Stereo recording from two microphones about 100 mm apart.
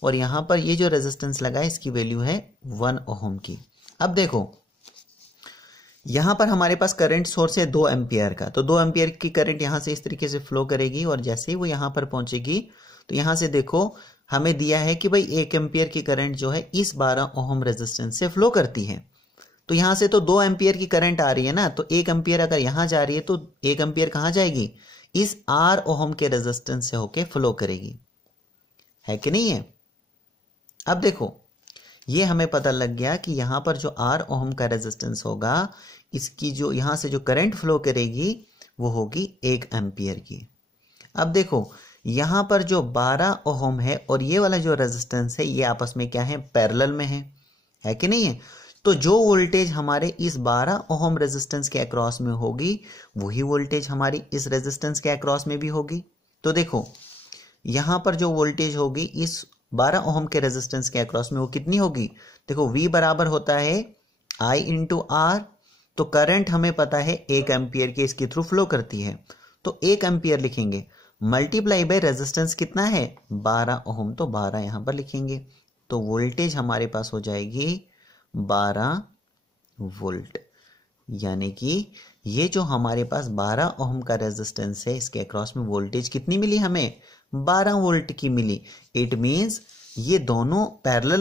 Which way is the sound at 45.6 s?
35° left (ahead or behind).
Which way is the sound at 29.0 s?
40° left (ahead or behind).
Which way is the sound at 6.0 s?
35° left (ahead or behind).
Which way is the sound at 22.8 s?
45° left (ahead or behind).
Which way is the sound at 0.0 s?
45° left (ahead or behind).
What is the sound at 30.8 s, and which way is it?
Speech, 40° left (ahead or behind).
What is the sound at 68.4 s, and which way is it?
Speech, 40° left (ahead or behind).